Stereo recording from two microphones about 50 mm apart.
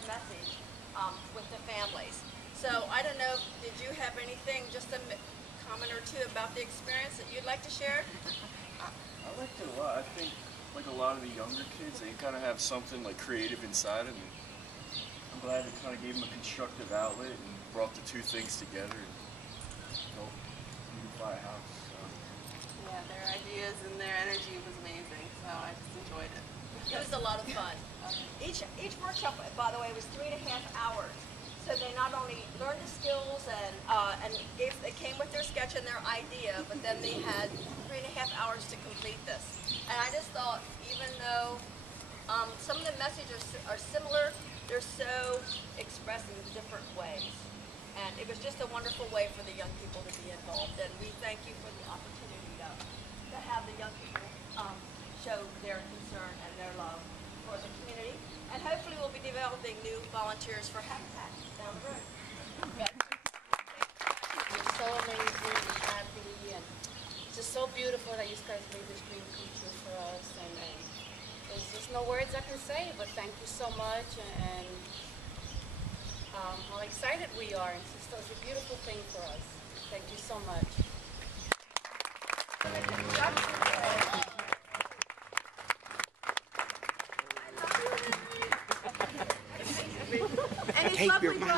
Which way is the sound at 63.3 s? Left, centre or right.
Right.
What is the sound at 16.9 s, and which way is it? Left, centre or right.
Speech, centre.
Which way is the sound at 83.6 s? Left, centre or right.
Left.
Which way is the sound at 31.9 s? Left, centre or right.
Centre.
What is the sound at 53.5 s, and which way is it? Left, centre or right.
Speech, left.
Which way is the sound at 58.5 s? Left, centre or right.
Centre.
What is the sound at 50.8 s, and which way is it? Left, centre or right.
Speech, centre.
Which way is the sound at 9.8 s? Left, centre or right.
Centre.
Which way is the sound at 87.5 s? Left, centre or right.
Left.